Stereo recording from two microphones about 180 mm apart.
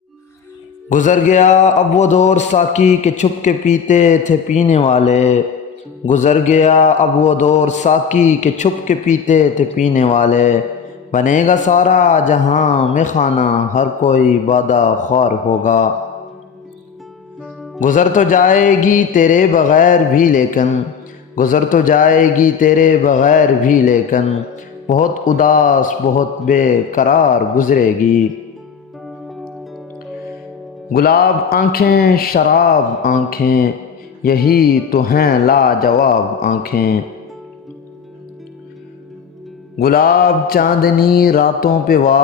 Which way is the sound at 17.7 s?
45° left (ahead or behind).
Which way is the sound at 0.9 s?
45° left (ahead or behind).